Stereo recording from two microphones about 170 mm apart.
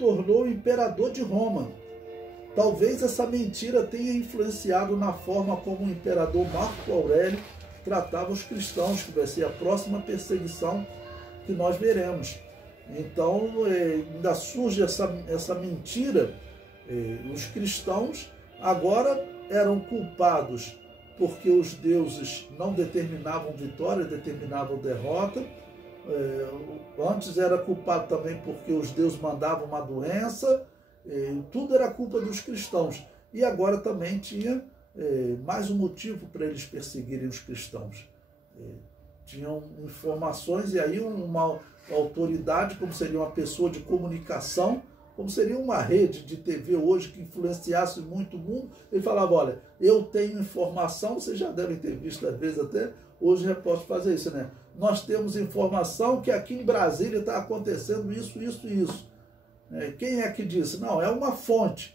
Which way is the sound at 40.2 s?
15° right (ahead or behind).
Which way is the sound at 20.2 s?
15° right (ahead or behind).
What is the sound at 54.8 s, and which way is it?
Speech, 15° right (ahead or behind).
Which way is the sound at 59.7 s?
15° right (ahead or behind).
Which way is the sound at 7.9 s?
15° right (ahead or behind).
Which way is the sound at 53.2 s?
15° right (ahead or behind).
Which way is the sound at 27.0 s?
15° right (ahead or behind).